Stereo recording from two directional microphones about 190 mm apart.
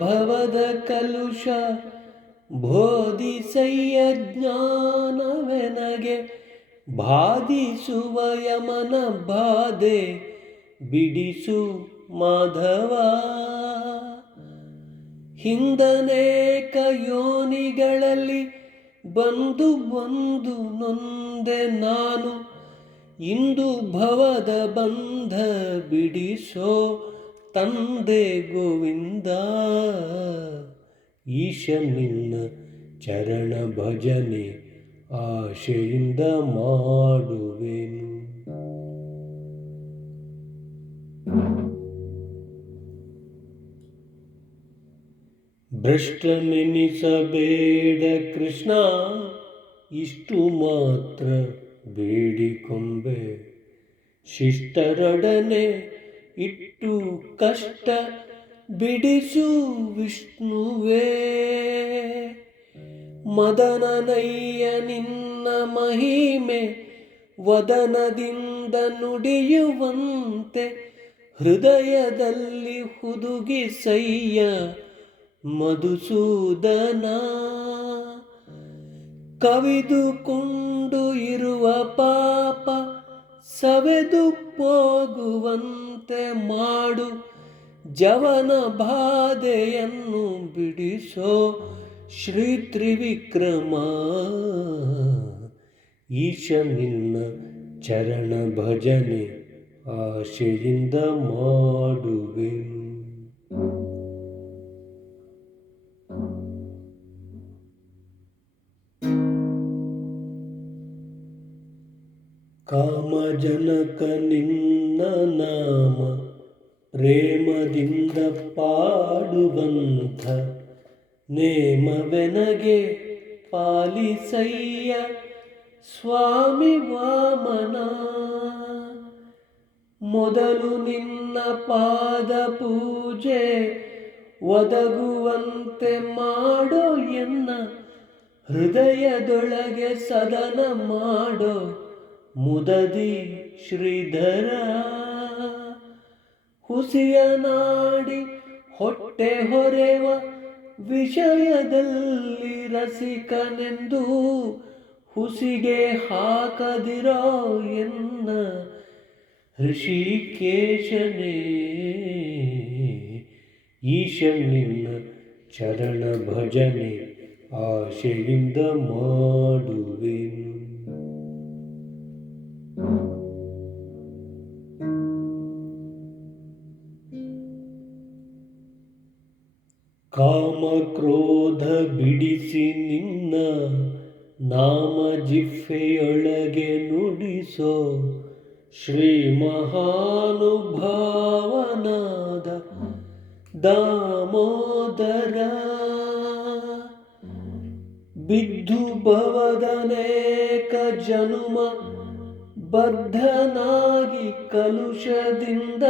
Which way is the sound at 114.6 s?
35° right (ahead or behind).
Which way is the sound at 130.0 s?
35° right (ahead or behind).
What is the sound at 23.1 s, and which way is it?
Music, 35° right (ahead or behind).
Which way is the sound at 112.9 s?
35° right (ahead or behind).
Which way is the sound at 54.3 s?
35° right (ahead or behind).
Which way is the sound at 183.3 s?
35° right (ahead or behind).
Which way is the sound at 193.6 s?
35° right (ahead or behind).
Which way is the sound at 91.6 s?
40° right (ahead or behind).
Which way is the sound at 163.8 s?
35° right (ahead or behind).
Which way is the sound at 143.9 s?
35° right (ahead or behind).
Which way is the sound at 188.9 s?
35° right (ahead or behind).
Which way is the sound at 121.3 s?
35° right (ahead or behind).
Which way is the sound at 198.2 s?
35° right (ahead or behind).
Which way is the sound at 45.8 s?
35° right (ahead or behind).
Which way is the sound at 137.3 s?
40° right (ahead or behind).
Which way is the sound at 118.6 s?
35° right (ahead or behind).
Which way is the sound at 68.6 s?
35° right (ahead or behind).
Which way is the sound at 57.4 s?
35° right (ahead or behind).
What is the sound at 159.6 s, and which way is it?
Mantra, 35° right (ahead or behind).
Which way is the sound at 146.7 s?
35° right (ahead or behind).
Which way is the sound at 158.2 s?
35° right (ahead or behind).